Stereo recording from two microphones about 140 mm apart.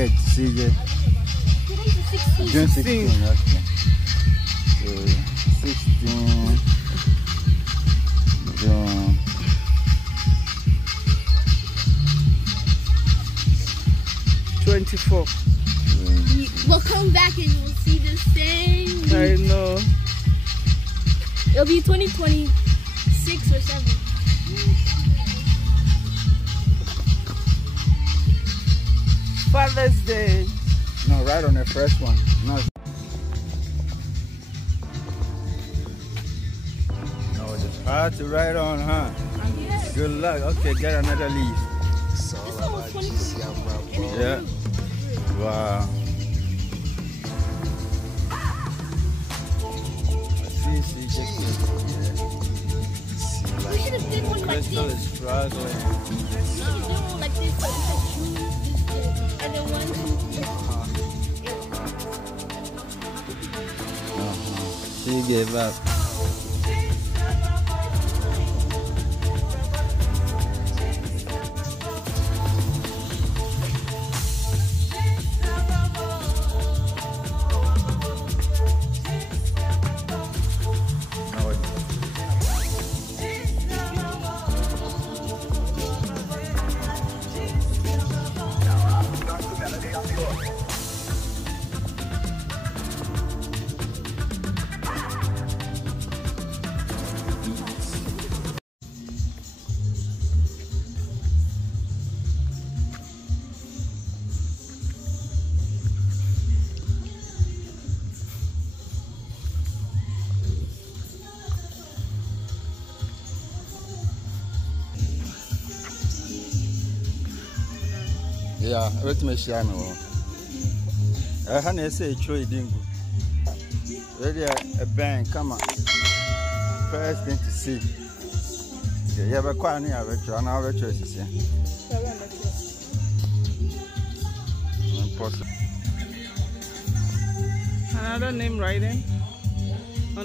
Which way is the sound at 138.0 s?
5° right (ahead or behind).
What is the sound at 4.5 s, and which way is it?
Music, 90° right.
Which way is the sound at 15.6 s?
80° right.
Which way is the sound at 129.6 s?
5° left (ahead or behind).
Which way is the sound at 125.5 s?
Centre (ahead or behind).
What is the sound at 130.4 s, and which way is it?
Speech, 5° right (ahead or behind).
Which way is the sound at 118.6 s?
40° right (ahead or behind).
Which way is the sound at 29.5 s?
15° right (ahead or behind).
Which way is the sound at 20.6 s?
90° right.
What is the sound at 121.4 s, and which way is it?
Speech, 5° right (ahead or behind).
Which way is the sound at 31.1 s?
25° left (ahead or behind).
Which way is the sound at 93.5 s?
Centre (ahead or behind).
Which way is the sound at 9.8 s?
70° right (ahead or behind).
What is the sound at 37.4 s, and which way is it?
Speech, 15° left (ahead or behind).